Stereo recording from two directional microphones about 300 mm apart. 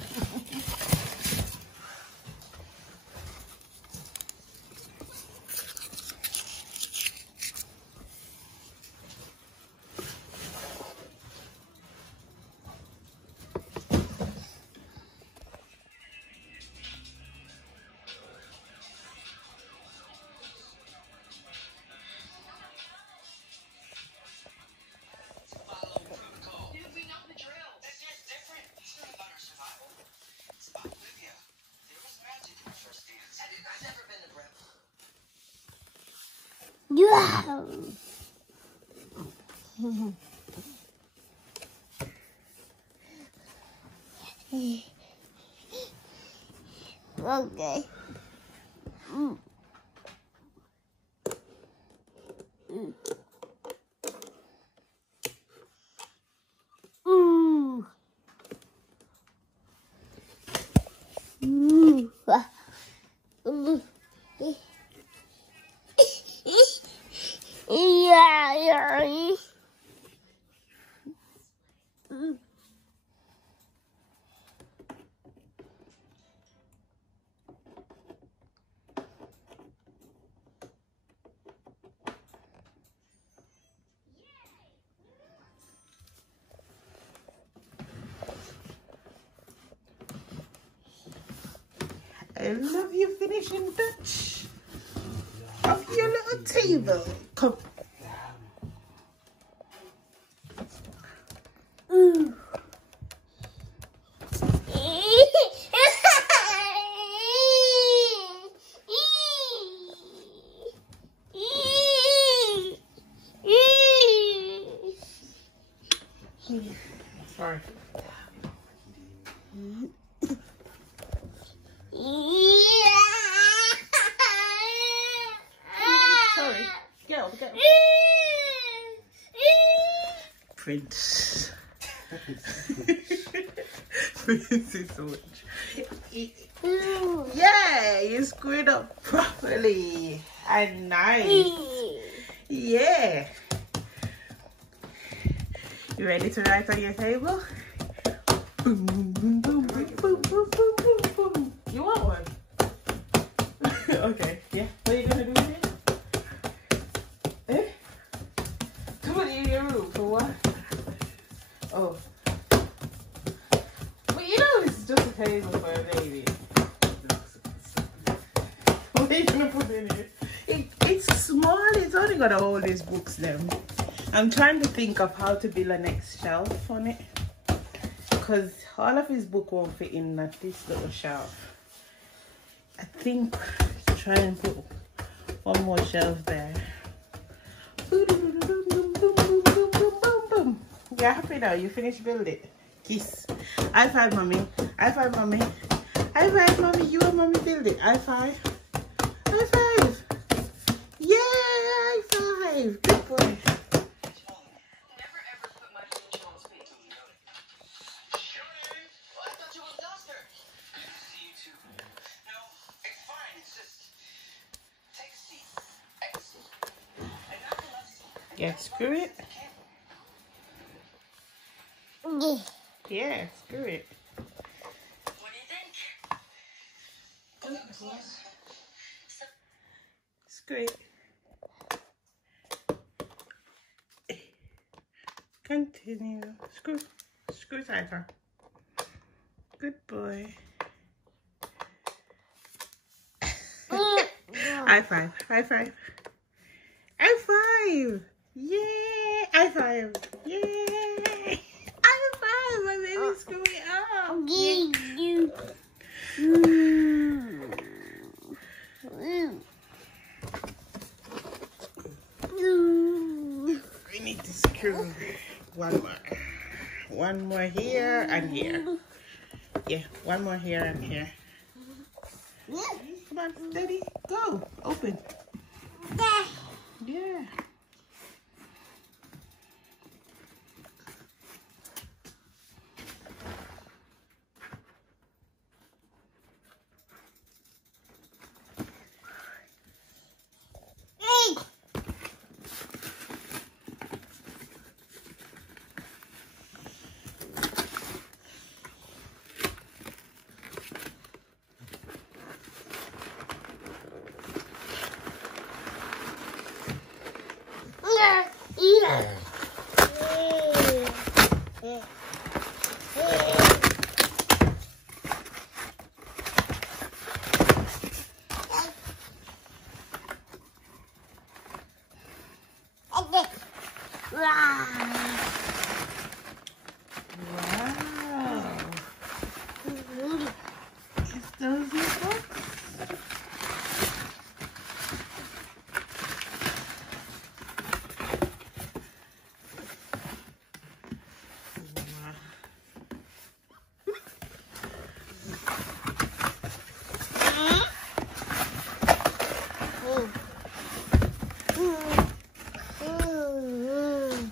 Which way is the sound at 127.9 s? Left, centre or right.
Left.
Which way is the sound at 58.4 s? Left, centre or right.
Centre.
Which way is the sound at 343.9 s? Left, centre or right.
Centre.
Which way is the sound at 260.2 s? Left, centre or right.
Centre.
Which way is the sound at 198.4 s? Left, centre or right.
Centre.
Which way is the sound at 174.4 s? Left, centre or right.
Centre.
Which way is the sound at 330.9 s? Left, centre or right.
Centre.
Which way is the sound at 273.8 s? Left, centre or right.
Left.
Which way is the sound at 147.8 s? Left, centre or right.
Centre.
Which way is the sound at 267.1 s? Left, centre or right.
Centre.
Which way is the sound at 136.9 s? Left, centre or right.
Centre.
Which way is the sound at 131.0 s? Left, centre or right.
Centre.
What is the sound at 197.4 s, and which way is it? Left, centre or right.
Speech, centre.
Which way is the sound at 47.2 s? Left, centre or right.
Centre.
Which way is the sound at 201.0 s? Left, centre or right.
Centre.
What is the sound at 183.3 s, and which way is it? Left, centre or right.
Speech, centre.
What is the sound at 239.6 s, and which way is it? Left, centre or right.
Speech, centre.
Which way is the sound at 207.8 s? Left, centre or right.
Centre.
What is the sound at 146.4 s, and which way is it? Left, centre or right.
Speech, centre.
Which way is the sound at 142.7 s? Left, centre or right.
Centre.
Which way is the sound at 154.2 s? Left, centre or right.
Centre.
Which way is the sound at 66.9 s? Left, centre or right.
Centre.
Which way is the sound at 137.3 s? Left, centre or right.
Centre.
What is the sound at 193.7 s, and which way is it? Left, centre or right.
Speech, centre.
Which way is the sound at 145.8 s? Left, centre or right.
Centre.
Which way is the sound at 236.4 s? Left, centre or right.
Centre.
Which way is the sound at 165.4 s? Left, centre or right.
Centre.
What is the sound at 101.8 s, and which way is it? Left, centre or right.
Typing, centre.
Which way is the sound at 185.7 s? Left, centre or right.
Centre.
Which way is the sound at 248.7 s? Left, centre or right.
Left.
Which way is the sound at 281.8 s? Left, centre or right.
Centre.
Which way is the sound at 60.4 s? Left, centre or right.
Centre.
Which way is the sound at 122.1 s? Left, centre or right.
Left.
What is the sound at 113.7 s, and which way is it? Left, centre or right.
Baby cry, left.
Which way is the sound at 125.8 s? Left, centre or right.
Centre.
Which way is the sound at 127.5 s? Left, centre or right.
Centre.